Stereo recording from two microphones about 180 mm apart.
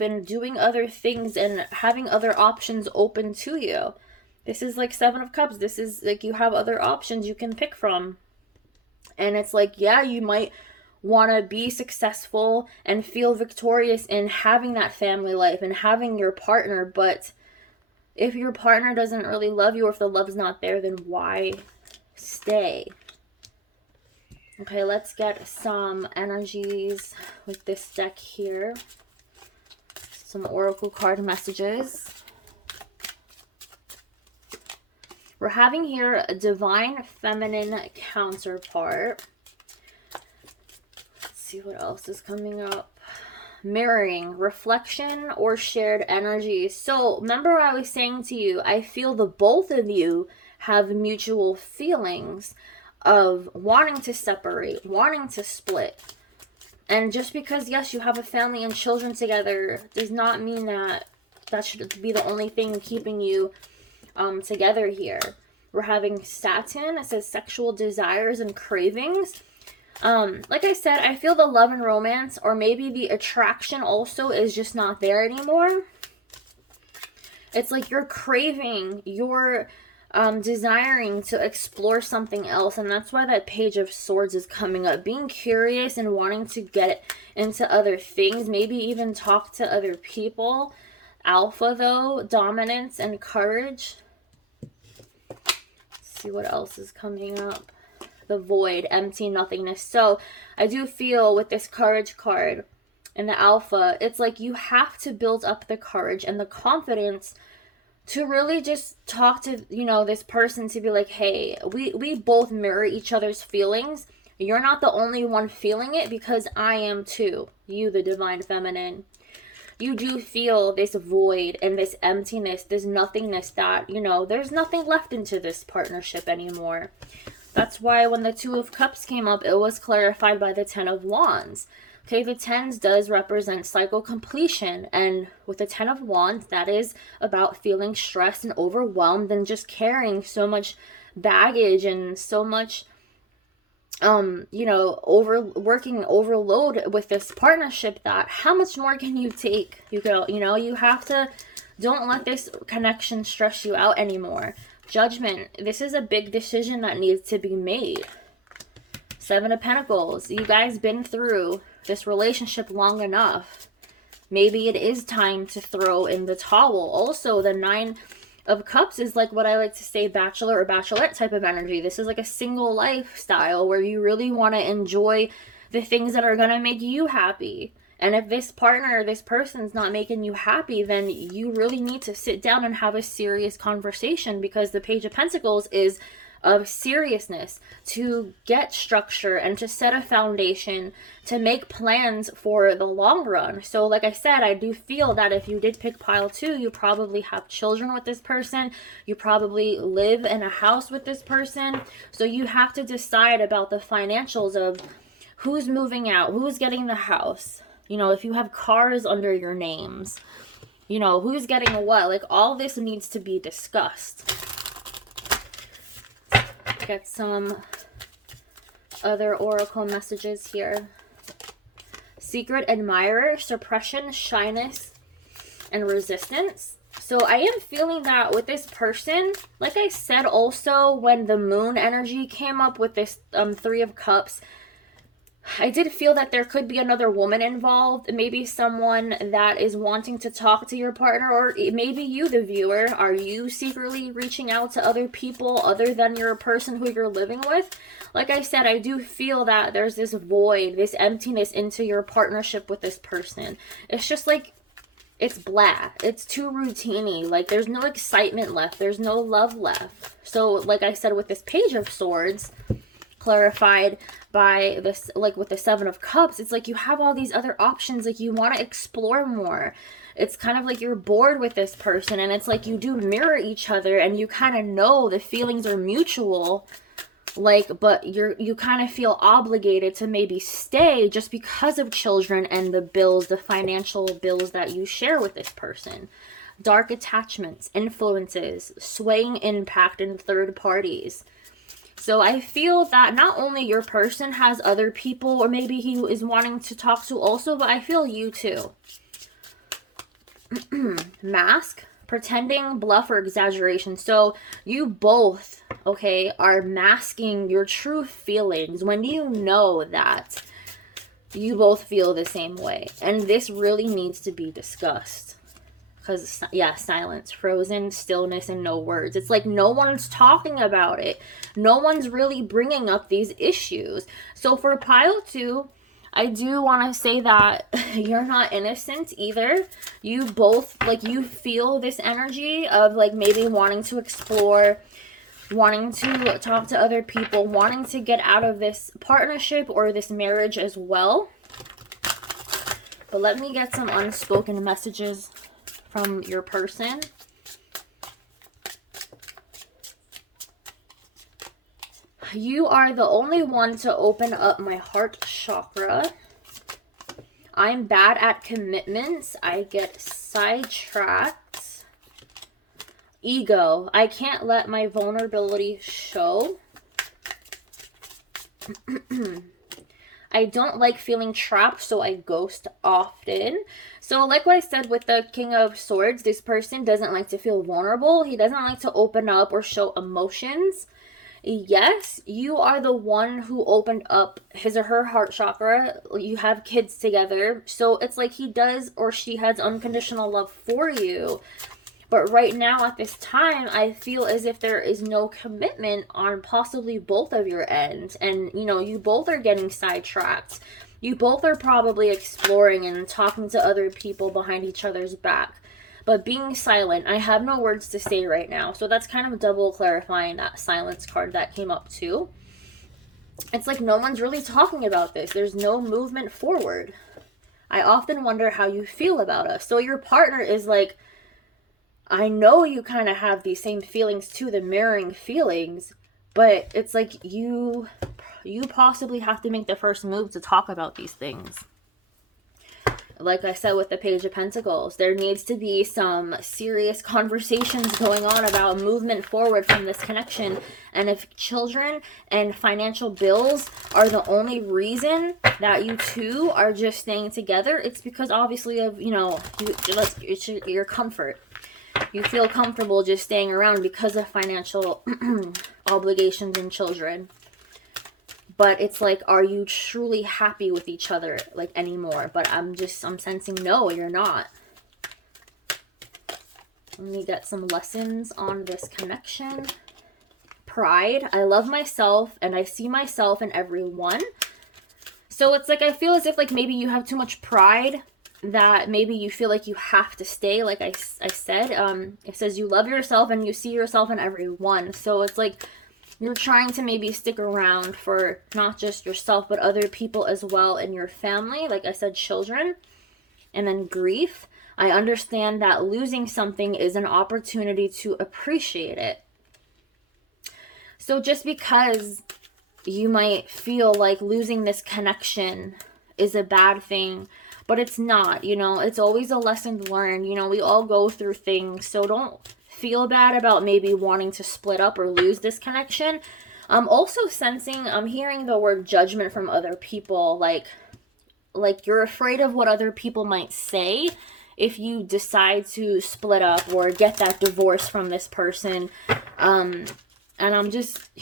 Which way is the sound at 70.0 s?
60° right (ahead or behind).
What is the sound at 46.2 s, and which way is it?
Speech, 60° right (ahead or behind).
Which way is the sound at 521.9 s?
55° right (ahead or behind).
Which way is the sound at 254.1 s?
60° right (ahead or behind).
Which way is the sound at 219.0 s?
55° right (ahead or behind).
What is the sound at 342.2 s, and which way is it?
Typewriter, 25° right (ahead or behind).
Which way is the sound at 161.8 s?
55° right (ahead or behind).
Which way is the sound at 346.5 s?
60° right (ahead or behind).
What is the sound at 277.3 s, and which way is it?
Speech, 55° right (ahead or behind).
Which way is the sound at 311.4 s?
55° right (ahead or behind).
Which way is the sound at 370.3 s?
60° right (ahead or behind).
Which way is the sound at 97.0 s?
60° right (ahead or behind).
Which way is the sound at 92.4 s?
55° right (ahead or behind).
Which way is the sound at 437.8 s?
25° right (ahead or behind).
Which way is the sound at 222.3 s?
60° right (ahead or behind).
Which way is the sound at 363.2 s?
60° right (ahead or behind).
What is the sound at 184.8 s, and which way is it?
Speech, 55° right (ahead or behind).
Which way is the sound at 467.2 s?
55° right (ahead or behind).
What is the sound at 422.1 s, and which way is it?
Speech, 60° right (ahead or behind).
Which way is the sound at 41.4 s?
60° right (ahead or behind).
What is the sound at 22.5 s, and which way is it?
Speech, 50° right (ahead or behind).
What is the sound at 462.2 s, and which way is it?
Speech, 50° right (ahead or behind).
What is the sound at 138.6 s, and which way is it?
Speech, 50° right (ahead or behind).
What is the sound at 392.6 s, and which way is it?
A woman's voice, 60° right (ahead or behind).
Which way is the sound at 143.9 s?
50° right (ahead or behind).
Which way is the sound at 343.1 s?
50° right (ahead or behind).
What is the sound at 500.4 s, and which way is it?
Speech, 55° right (ahead or behind).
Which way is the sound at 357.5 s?
60° right (ahead or behind).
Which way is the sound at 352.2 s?
60° right (ahead or behind).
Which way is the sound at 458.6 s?
55° right (ahead or behind).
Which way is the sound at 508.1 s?
45° right (ahead or behind).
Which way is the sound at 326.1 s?
30° right (ahead or behind).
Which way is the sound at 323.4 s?
55° right (ahead or behind).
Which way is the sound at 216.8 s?
55° right (ahead or behind).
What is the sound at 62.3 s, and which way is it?
Speech, 55° right (ahead or behind).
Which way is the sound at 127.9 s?
50° right (ahead or behind).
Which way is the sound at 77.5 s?
60° right (ahead or behind).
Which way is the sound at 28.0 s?
55° right (ahead or behind).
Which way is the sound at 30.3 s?
60° right (ahead or behind).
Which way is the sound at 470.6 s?
55° right (ahead or behind).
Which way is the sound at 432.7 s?
50° right (ahead or behind).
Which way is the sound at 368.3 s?
25° right (ahead or behind).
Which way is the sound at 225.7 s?
60° right (ahead or behind).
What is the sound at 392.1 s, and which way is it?
Speech, 60° right (ahead or behind).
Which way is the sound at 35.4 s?
55° right (ahead or behind).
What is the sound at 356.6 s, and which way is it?
Shuffling cards, 20° right (ahead or behind).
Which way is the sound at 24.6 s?
55° right (ahead or behind).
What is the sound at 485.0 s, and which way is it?
Speech, 50° right (ahead or behind).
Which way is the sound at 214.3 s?
25° right (ahead or behind).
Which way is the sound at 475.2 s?
55° right (ahead or behind).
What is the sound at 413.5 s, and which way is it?
A woman's voice, 60° right (ahead or behind).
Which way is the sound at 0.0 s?
50° right (ahead or behind).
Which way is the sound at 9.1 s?
50° right (ahead or behind).